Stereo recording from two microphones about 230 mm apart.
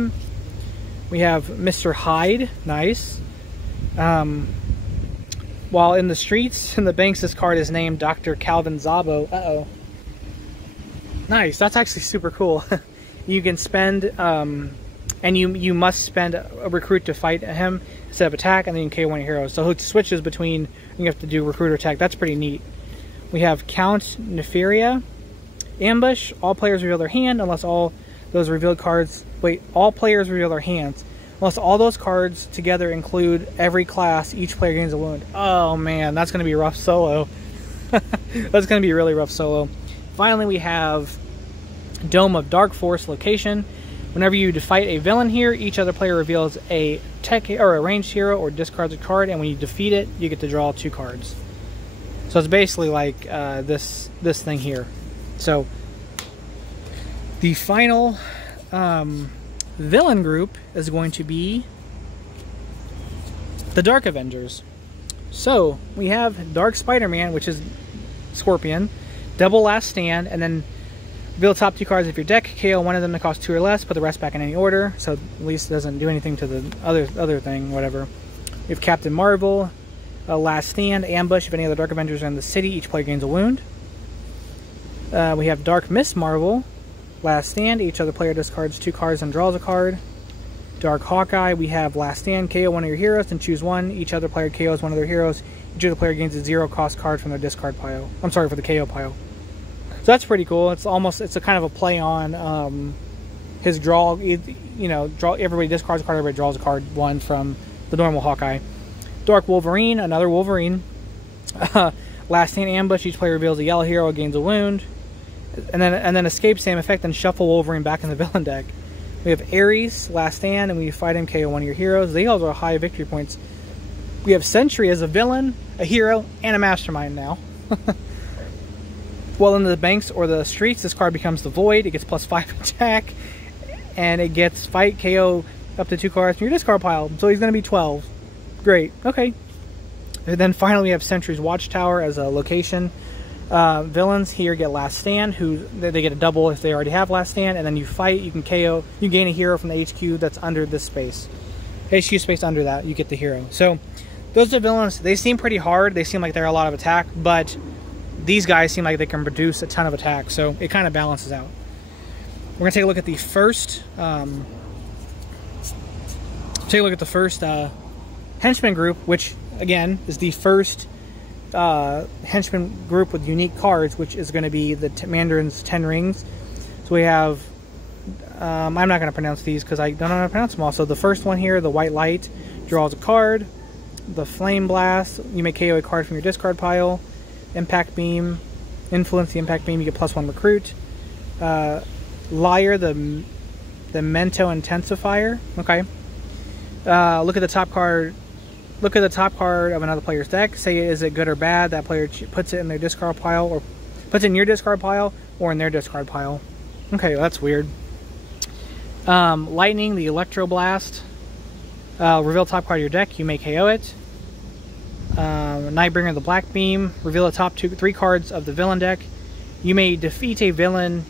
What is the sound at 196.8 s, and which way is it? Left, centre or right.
Speech, centre.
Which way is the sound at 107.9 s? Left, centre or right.
Centre.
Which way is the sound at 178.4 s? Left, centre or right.
Centre.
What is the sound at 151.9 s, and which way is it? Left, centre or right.
Speech, left.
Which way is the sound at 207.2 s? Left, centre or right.
Centre.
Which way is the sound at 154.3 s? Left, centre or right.
Left.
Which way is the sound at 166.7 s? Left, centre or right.
Left.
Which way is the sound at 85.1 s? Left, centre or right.
Centre.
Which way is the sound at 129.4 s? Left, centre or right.
Centre.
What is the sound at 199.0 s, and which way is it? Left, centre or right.
Speech, centre.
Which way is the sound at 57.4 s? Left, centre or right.
Left.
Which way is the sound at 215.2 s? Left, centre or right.
Centre.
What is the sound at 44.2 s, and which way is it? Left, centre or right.
Speech, centre.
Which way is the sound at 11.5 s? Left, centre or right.
Centre.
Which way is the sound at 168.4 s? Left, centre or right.
Centre.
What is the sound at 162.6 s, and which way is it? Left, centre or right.
Speech, left.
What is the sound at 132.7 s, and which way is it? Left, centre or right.
Speech, centre.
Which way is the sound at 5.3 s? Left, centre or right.
Centre.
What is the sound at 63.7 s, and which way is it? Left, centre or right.
Speech, left.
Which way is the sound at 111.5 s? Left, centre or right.
Centre.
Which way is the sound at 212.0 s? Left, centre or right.
Centre.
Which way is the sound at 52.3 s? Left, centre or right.
Centre.